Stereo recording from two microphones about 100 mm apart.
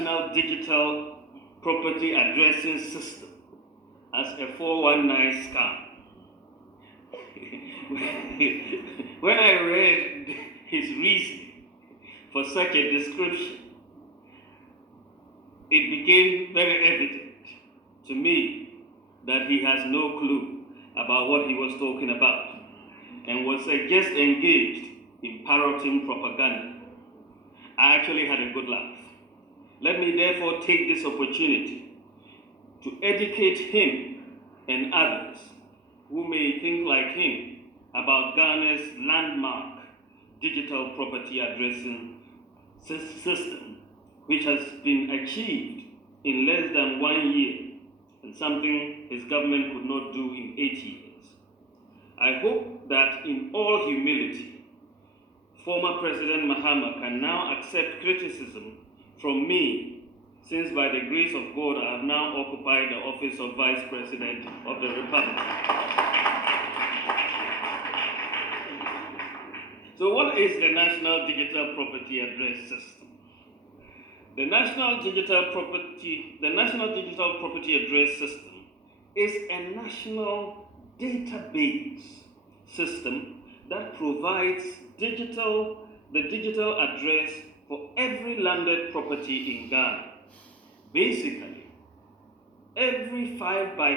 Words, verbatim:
National Digital Property Addressing System as a four one nine scam. When I read his reason for such a description, it became very evident to me that he has no clue about what he was talking about and was uh, just engaged in parroting propaganda. I actually had a good laugh. Let me therefore take this opportunity to educate him and others who may think like him about Ghana's landmark digital property addressing system, which has been achieved in less than one year and something his government could not do in eight years. I hope that in all humility, former President Mahama can now accept criticism from me, since by the grace of God I have now occupied the office of Vice President of the Republic. So what is the National Digital Property Address System? The National Digital Property, the National Digital Property Address System is a national database system that provides digital, the digital address for every landed property in Ghana. Basically, every five by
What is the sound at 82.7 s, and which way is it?
A man's voice, 35° left (ahead or behind).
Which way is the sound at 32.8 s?
35° left (ahead or behind).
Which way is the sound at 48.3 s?
35° left (ahead or behind).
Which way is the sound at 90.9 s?
35° left (ahead or behind).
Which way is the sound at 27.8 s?
40° left (ahead or behind).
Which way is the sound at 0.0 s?
35° left (ahead or behind).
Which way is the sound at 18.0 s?
35° left (ahead or behind).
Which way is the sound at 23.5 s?
40° left (ahead or behind).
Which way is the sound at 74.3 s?
35° left (ahead or behind).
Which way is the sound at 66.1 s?
40° left (ahead or behind).